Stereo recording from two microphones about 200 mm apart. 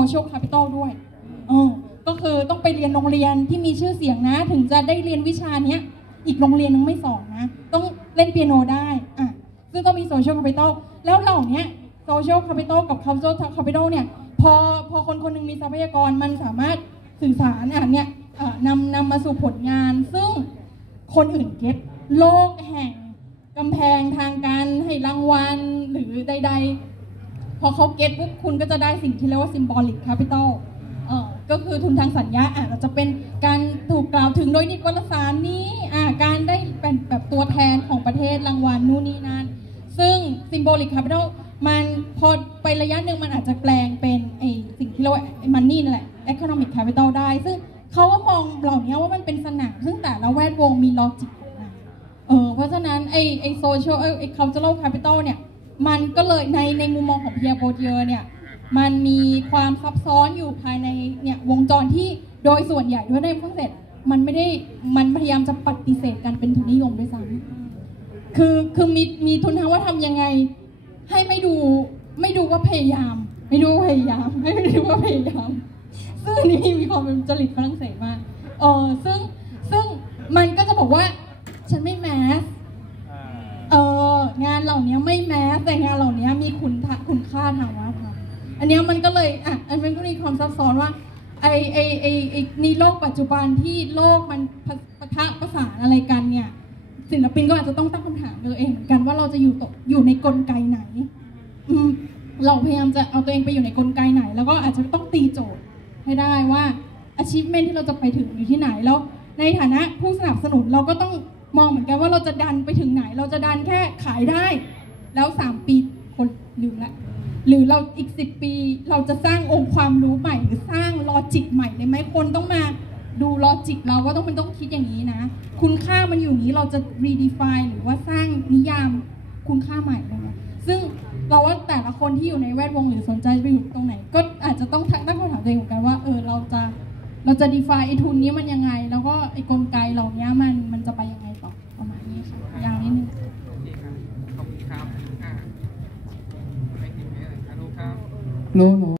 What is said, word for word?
social capital ด้วยเออก็คือต้องไปเรียนโรงเรียนที่มีชื่อเสียงนะถึงจะได้เรียนวิชาเนี้ยอีกโรงเรียนนึงไม่สอนนะต้องเล่นเปียโนได้อ่ะซึ่งต้องมี social capital แล้วเหล่านี้ social capital กับ cultural capital เนี่ยพอพอคนคนนึงมีทรัพยากรมันสามารถสื่อสารอ่ะเนี่ยนำนำมาสู่ผลงานซึ่งคนอื่นเก็ตโลกแห่งกำแพงทางการให้รางวัลหรือใดๆพอเขาเก็ตปุ๊บคุณก็จะได้สิ่งที่เรียกว่า symbolic capital เออก็คือทุนทางสัญญาอาจจะเป็นการถูกกล่าวถึงโดยนิตยสารนี้อ่าการได้เป็นแบบตัวแทนของประเทศรางวัลนู่นนี่นั่นซึ่ง symbolic capital มันพอไประยะหนึ่งมันอาจจะแปลงเป็นไอสิ่งที่เรียกว่า money นั่นแหละ economic capital ได้ซึ่งเขาก็มองเหล่านี้ว่ามันเป็นสนามซึ่งแต่ละแวดวงมีลอจิกของมันเออเพราะฉะนั้นไอไอ social ไอ cultural capital เนี่ยมันก็เลยในในมุมมองของเพียร์โบเทียร์เนี่ยมันมีความซับซ้อนอยู่ภายในเนี่ยวงจรที่โดยส่วนใหญ่ด้วยในฝรั่งเศสมันไม่ได้มันพยายามจะปฏิเสธกันเป็นทุนนิยมด้วยซ้ำคือคือมีมีทุนทางว่าทำยังไงให้ไม่ดูไม่ดูว่าพยายามไม่ดูพยายามไม่ดูว่าพยายามซึ่งนี่มีความเป็นจริตฝรั่งเศสมากเออซึ่งซึ่งมันก็จะบอกว่าฉันไม่แมสเอองานเหล่านี้ไม่แมสแต่งานเหล่านี้มีคุณคุณค่าทางวัฒนธรรมอันนี้มันก็เลยอ่ะอันมันก็มีความซับซ้อนว่าไอไอไอไอในโลกปัจจุบันที่โลกมันปะทะประสานอะไรกันเนี่ยศิลปินก็อาจจะต้องตั้งคำถามตัวเองเหมือนกันว่าเราจะอยู่ตกอยู่ในกลไกไหนอืมเราพยายามจะเอาตัวเองไปอยู่ในกลไกไหนแล้วก็อาจจะต้องตีโจทย์ให้ได้ว่า achievement ที่เราจะไปถึงอยู่ที่ไหนแล้วในฐานะผู้สนับสนุนเราก็ต้องมองเหมือนกันว่าเราจะดันไปถึงไหนเราจะดันแค่ขายได้แล้วสามปีคนลืมละหรือเราอีกสิบปีเราจะสร้างองค์ความรู้ใหม่หรือสร้างลอจิกใหม่เลยไหมคนต้องมาดูลอจิกเราว่าต้องมันต้องคิดอย่างนี้นะคุณค่ามันอยู่นี้เราจะ redefine หรือว่าสร้างนิยามคุณค่าใหม่เลยนะซึ่งเราว่าแต่ละคนที่อยู่ในแวดวงหรือสนใจไปอยู่ตรงไหนก็อาจจะต้องตั้งคำถามตัวเองเหมือนกันว่าเออเราจะเราจะ define ไอ้ทุนนี้มันยังไงแล้วก็ไอ้กลไกเหล่านี้มันมันจะไปยังไงต่อประมาณนี้ค่ะยาวนิดนึงขอบคุณครับ No, no.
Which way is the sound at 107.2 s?
50° left (ahead or behind).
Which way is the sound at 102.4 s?
50° left (ahead or behind).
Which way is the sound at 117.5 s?
50° left (ahead or behind).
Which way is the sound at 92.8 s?
50° left (ahead or behind).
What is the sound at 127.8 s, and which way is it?
A woman's voice, 50° left (ahead or behind).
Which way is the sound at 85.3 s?
50° left (ahead or behind).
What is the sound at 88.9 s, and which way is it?
A woman's voice, 55° left (ahead or behind).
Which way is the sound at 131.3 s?
50° left (ahead or behind).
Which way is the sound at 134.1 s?
50° left (ahead or behind).